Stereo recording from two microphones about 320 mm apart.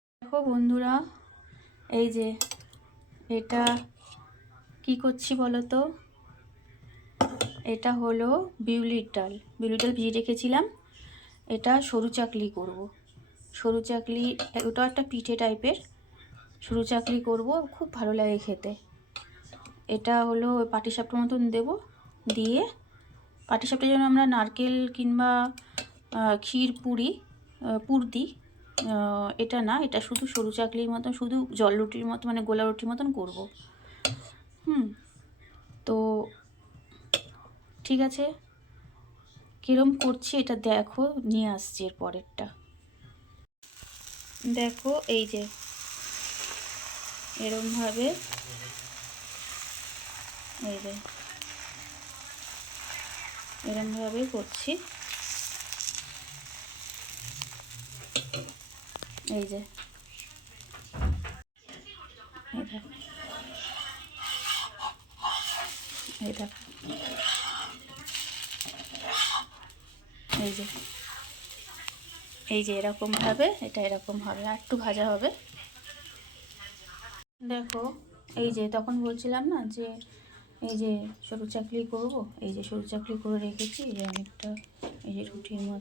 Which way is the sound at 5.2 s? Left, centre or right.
Centre.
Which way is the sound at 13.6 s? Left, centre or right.
Centre.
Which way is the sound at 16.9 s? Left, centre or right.
Centre.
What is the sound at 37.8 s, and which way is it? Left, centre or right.
Speech, centre.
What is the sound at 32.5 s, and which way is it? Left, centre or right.
Speech, centre.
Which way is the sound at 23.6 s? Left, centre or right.
Centre.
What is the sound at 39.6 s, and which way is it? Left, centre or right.
Speech, centre.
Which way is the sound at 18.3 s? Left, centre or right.
Right.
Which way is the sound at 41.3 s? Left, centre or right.
Centre.